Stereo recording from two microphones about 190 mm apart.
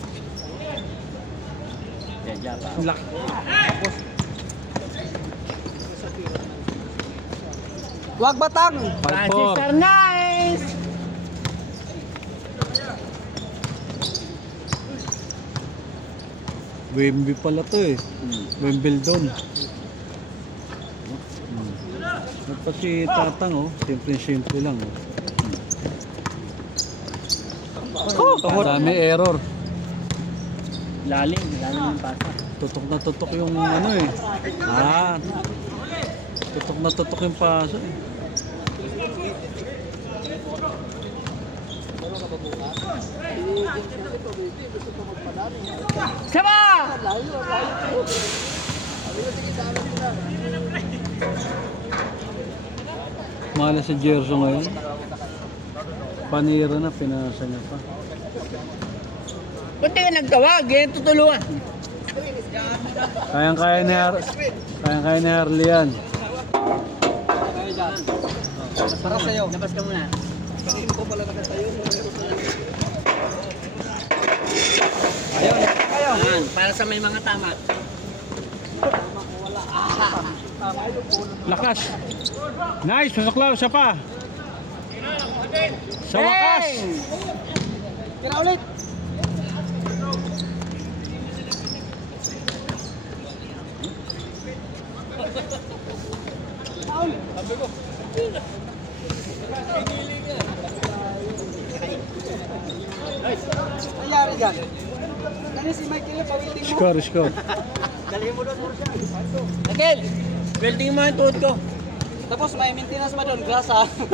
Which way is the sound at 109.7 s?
25° right (ahead or behind).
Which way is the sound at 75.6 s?
45° right (ahead or behind).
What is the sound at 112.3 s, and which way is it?
Speech, 30° right (ahead or behind).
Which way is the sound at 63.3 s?
20° left (ahead or behind).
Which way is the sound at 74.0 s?
40° right (ahead or behind).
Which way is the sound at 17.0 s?
40° right (ahead or behind).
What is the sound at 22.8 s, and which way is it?
Speech, 50° right (ahead or behind).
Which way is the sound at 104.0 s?
25° right (ahead or behind).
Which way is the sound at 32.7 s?
45° right (ahead or behind).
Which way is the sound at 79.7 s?
30° right (ahead or behind).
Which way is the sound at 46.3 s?
45° left (ahead or behind).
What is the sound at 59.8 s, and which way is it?
A man's voice, 45° left (ahead or behind).